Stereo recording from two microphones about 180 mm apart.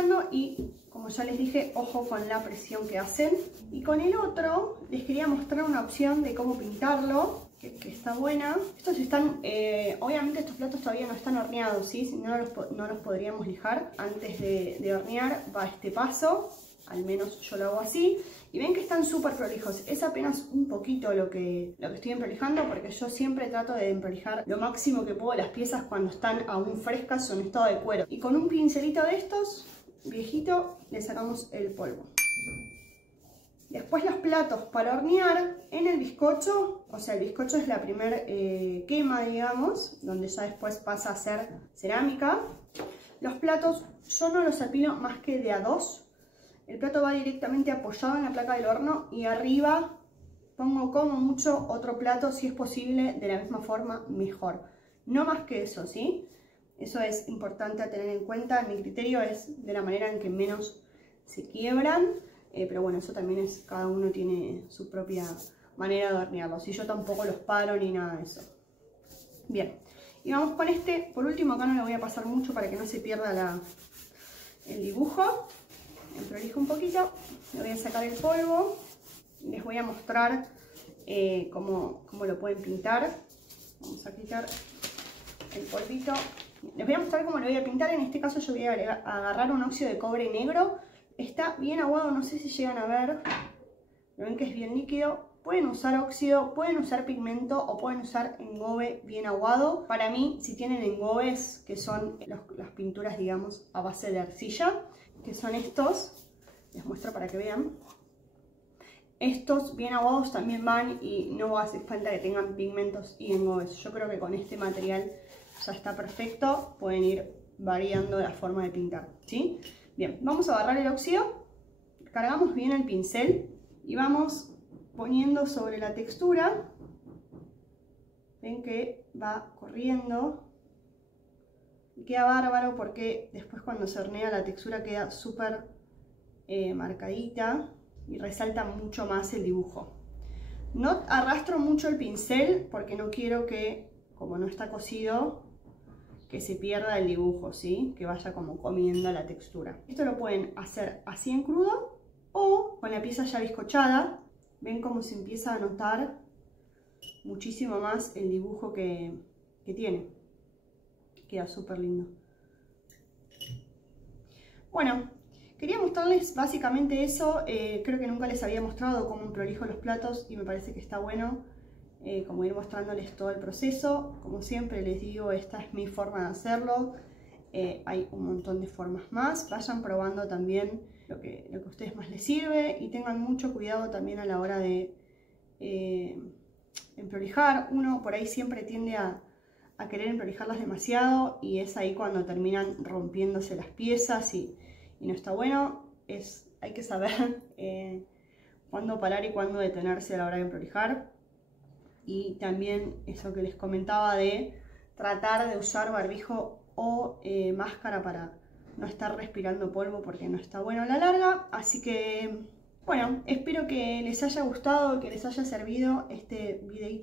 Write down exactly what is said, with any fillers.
Y como ya les dije, ojo con la presión que hacen. Y con el otro les quería mostrar una opción de cómo pintarlo, que, que está buena. Estos están, eh, obviamente estos platos todavía no están horneados, ¿sí? No los, no los podríamos lijar. Antes de, de hornear va este paso, al menos yo lo hago así. Y ven que están súper prolijos. Es apenas un poquito lo que, lo que estoy emprolijando, porque yo siempre trato de emprolijar lo máximo que puedo las piezas cuando están aún frescas o en estado de cuero. Y con un pincelito de estos, viejito, le sacamos el polvo. Después los platos para hornear en el bizcocho, o sea el bizcocho es la primera eh, quema, digamos, donde ya después pasa a ser cerámica. Los platos yo no los apilo más que de a dos. El plato va directamente apoyado en la placa del horno y arriba pongo como mucho otro plato, si es posible, de la misma forma, mejor. No más que eso, ¿sí? Eso es importante a tener en cuenta. Mi criterio es de la manera en que menos se quiebran. Eh, pero bueno, eso también es, cada uno tiene su propia manera de hornearlos. Y yo tampoco los paro ni nada de eso. Bien, y vamos con este. Por último, acá no le voy a pasar mucho para que no se pierda la, el dibujo. Me prolijo un poquito. Le voy a sacar el polvo. Les voy a mostrar eh, cómo, cómo lo pueden pintar. Vamos a quitar el polvito. Les voy a mostrar cómo lo voy a pintar. En este caso yo voy a agregar, a agarrar un óxido de cobre negro. Está bien aguado, no sé si llegan a ver. Lo ven que es bien líquido. Pueden usar óxido, pueden usar pigmento o pueden usar engobe bien aguado. Para mí, si tienen engobes, que son los, las pinturas, digamos, a base de arcilla, que son estos, les muestro para que vean. Estos bien aguados también van y no hace falta que tengan pigmentos y engobes. Yo creo que con este material ya está perfecto. Pueden ir variando la forma de pintar, ¿sí? Bien, vamos a agarrar el óxido, cargamos bien el pincel y vamos poniendo sobre la textura. Ven que va corriendo y queda bárbaro porque después cuando se hornea la textura queda súper eh, marcadita y resalta mucho más el dibujo. No arrastro mucho el pincel porque no quiero que, como no está cocido, que se pierda el dibujo, ¿sí? Que vaya como comiendo la textura. Esto lo pueden hacer así en crudo o con la pieza ya bizcochada. Ven cómo se empieza a notar muchísimo más el dibujo que, que tiene. Queda súper lindo. Bueno, quería mostrarles básicamente eso. Eh, creo que nunca les había mostrado cómo prolijo los platos y me parece que está bueno. Eh, como ir mostrándoles todo el proceso. Como siempre les digo, esta es mi forma de hacerlo. Eh, hay un montón de formas más. Vayan probando también lo que, lo que a ustedes más les sirve y tengan mucho cuidado también a la hora de eh, emprolijar. Uno por ahí siempre tiende a, a querer emprolijarlas demasiado y es ahí cuando terminan rompiéndose las piezas y, y no está bueno. Es, hay que saber eh, cuándo parar y cuándo detenerse a la hora de emprolijar. Y también eso que les comentaba de tratar de usar barbijo o eh, máscara para no estar respirando polvo porque no está bueno a la larga. Así que, bueno, espero que les haya gustado, que les haya servido este videito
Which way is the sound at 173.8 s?
5° left (ahead or behind).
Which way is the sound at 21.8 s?
5° left (ahead or behind).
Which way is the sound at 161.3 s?
10° left (ahead or behind).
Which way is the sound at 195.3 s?
5° left (ahead or behind).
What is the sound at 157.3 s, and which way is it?
Speech, 5° left (ahead or behind).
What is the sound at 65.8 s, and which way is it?
Speech, 5° left (ahead or behind).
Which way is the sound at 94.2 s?
5° left (ahead or behind).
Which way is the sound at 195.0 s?
5° left (ahead or behind).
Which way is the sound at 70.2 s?
5° left (ahead or behind).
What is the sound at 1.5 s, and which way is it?
A woman's voice, 5° left (ahead or behind).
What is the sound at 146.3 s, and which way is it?
Speech, 10° left (ahead or behind).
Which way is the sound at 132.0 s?
5° left (ahead or behind).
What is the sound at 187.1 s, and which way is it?
Speech, 5° left (ahead or behind).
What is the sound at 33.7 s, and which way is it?
A woman's voice, 15° left (ahead or behind).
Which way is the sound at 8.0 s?
5° left (ahead or behind).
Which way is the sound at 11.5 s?
10° left (ahead or behind).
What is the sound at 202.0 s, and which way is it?
A woman's voice, 5° left (ahead or behind).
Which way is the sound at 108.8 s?
10° left (ahead or behind).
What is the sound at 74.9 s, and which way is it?
Speech, 5° left (ahead or behind).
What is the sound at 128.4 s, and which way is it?
A woman's voice, 10° left (ahead or behind).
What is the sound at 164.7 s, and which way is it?
A woman's voice, 10° left (ahead or behind).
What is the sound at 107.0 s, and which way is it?
Speech, 10° left (ahead or behind).